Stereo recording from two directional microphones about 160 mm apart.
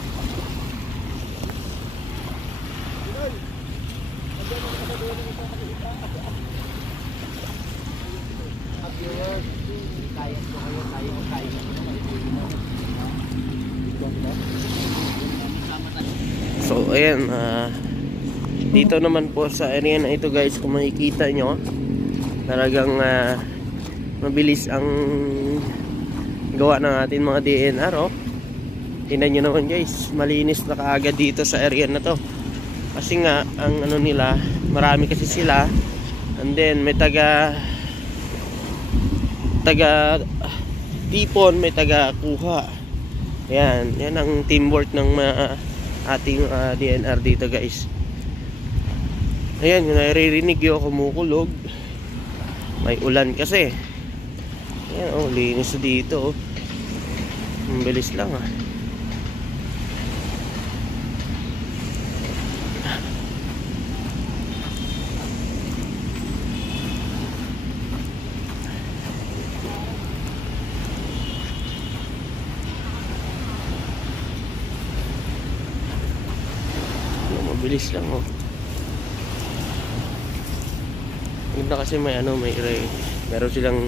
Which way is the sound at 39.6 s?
15° right (ahead or behind).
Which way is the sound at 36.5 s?
15° right (ahead or behind).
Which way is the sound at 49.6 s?
10° right (ahead or behind).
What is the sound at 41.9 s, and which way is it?
Speech, 25° right (ahead or behind).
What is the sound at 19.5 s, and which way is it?
Speech, 10° right (ahead or behind).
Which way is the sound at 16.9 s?
15° right (ahead or behind).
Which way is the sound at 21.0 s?
20° right (ahead or behind).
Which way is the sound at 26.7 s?
5° right (ahead or behind).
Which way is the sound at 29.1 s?
15° right (ahead or behind).